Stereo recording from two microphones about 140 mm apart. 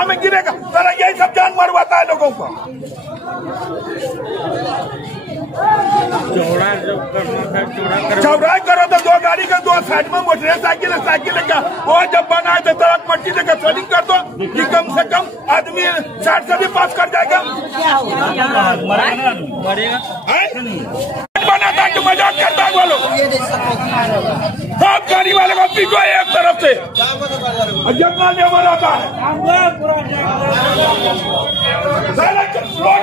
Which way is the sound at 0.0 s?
20° left (ahead or behind).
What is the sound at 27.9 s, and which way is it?
Speech, 50° right (ahead or behind).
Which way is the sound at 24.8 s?
10° left (ahead or behind).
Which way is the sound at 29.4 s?
45° right (ahead or behind).